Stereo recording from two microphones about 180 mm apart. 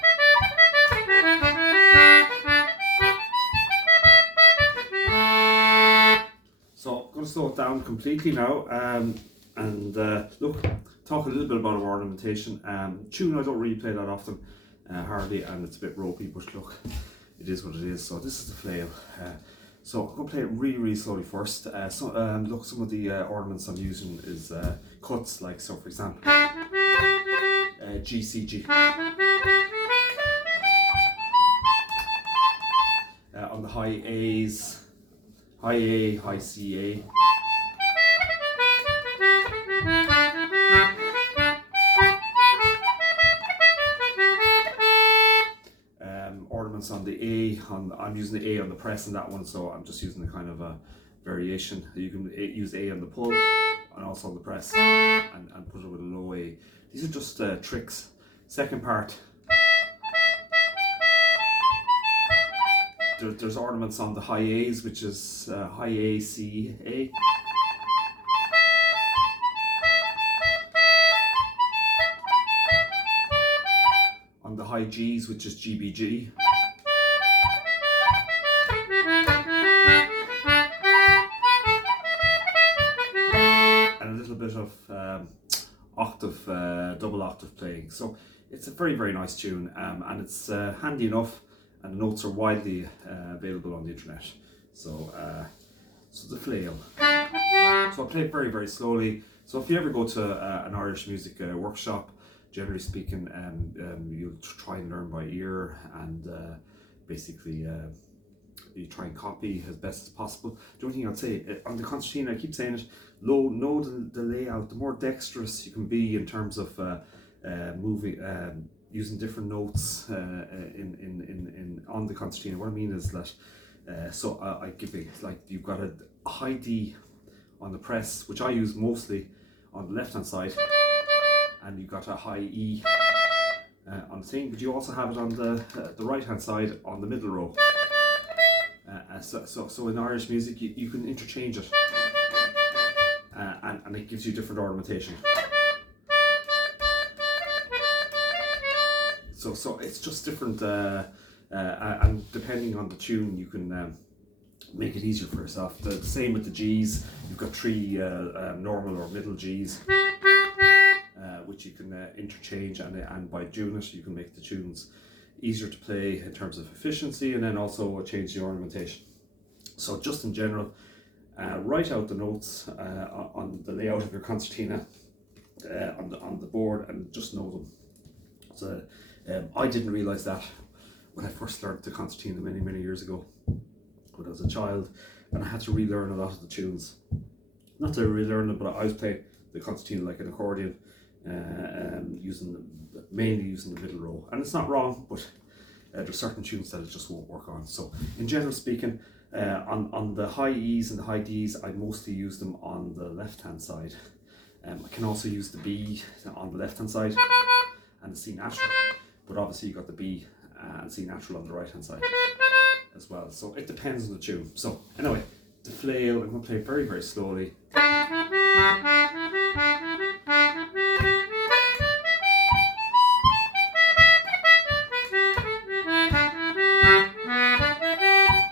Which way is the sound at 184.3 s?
15° right (ahead or behind).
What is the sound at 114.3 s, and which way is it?
Speech, 15° right (ahead or behind).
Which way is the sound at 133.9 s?
15° right (ahead or behind).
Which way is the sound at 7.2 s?
20° right (ahead or behind).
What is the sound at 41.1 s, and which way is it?
Music, 10° left (ahead or behind).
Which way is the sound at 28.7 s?
10° left (ahead or behind).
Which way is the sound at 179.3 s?
20° right (ahead or behind).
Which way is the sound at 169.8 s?
15° right (ahead or behind).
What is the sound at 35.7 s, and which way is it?
Mantra, 20° right (ahead or behind).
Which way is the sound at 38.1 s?
10° left (ahead or behind).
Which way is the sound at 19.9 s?
20° right (ahead or behind).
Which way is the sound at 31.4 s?
10° left (ahead or behind).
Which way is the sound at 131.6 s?
15° right (ahead or behind).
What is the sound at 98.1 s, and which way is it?
Speech, 20° right (ahead or behind).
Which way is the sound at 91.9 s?
15° right (ahead or behind).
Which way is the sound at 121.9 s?
15° right (ahead or behind).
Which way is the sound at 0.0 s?
15° left (ahead or behind).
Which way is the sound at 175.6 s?
15° right (ahead or behind).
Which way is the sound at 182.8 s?
15° right (ahead or behind).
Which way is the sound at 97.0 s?
10° left (ahead or behind).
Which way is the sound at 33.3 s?
20° right (ahead or behind).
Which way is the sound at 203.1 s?
15° right (ahead or behind).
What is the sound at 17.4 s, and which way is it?
Speech, 15° right (ahead or behind).